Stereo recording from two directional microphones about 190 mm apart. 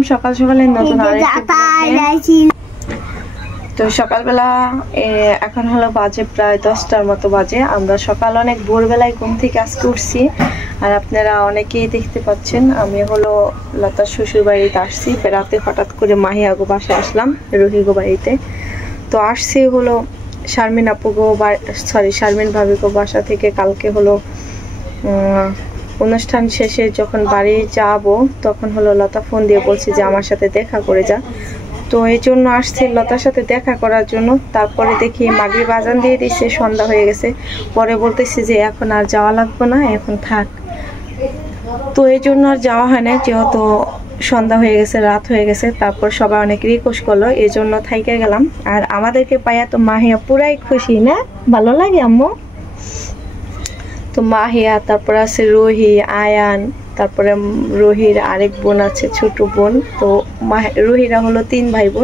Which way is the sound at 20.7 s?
Centre (ahead or behind).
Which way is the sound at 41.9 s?
Centre (ahead or behind).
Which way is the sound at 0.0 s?
Centre (ahead or behind).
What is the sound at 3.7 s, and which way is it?
Speech, 5° left (ahead or behind).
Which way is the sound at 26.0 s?
5° right (ahead or behind).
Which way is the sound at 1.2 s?
15° right (ahead or behind).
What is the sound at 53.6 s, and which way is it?
A woman's voice, centre (ahead or behind).